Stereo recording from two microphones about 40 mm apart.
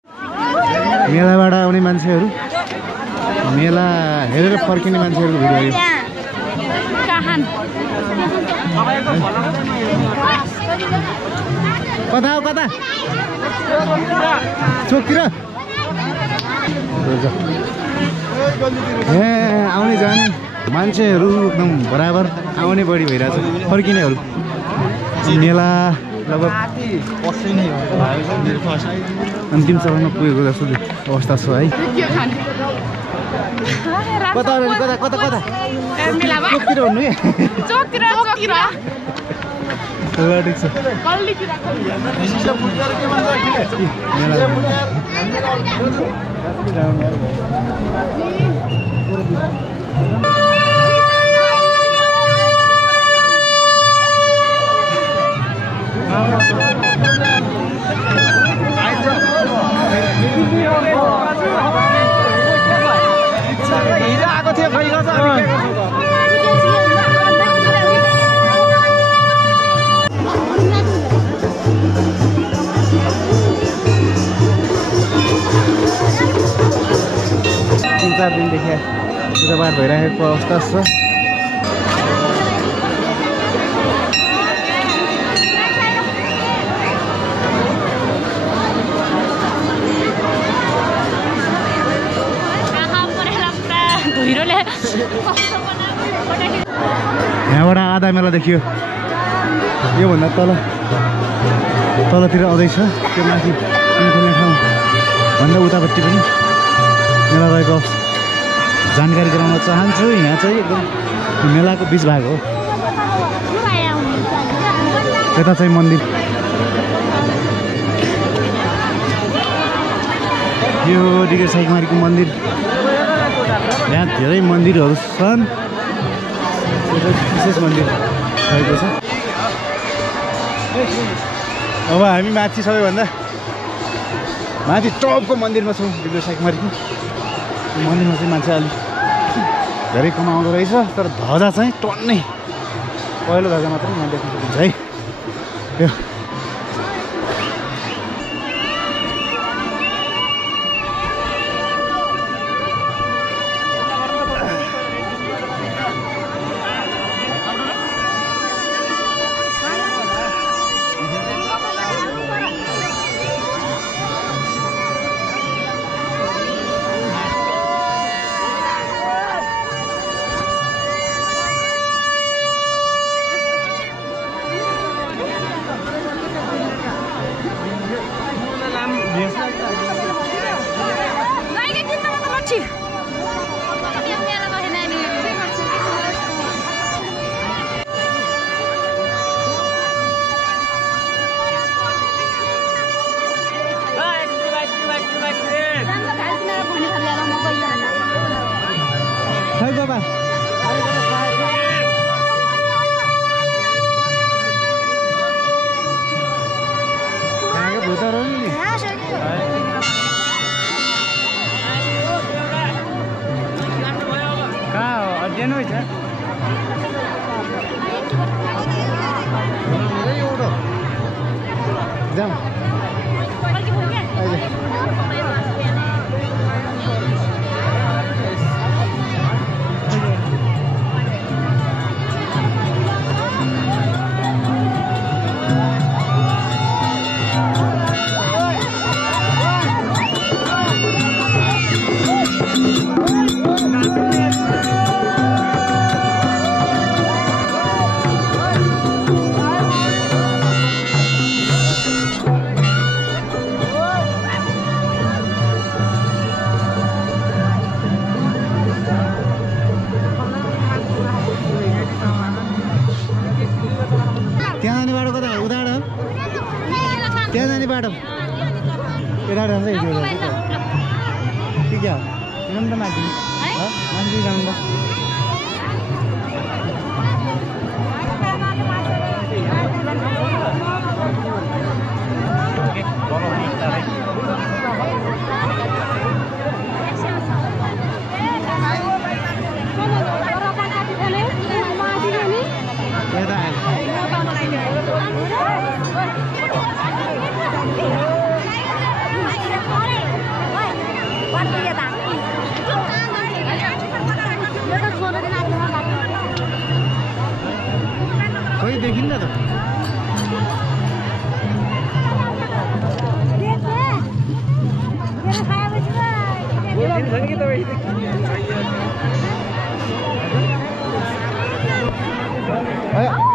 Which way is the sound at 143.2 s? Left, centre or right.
Left.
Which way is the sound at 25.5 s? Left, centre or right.
Left.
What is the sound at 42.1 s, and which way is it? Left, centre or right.
Speech, centre.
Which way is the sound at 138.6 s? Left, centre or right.
Left.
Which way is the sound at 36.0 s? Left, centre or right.
Centre.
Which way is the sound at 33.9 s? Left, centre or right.
Left.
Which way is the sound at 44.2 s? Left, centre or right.
Left.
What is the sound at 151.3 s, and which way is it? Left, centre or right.
Music, left.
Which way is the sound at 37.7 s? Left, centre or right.
Left.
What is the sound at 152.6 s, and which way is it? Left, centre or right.
Wind instrument, left.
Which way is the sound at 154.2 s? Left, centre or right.
Left.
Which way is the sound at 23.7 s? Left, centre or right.
Left.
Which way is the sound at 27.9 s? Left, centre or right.
Centre.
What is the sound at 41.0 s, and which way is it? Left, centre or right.
Speech, left.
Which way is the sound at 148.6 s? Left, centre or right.
Centre.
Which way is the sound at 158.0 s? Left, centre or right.
Left.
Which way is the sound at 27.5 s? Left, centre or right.
Centre.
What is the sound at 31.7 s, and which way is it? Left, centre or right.
Speech, centre.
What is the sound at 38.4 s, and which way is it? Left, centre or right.
Speech, centre.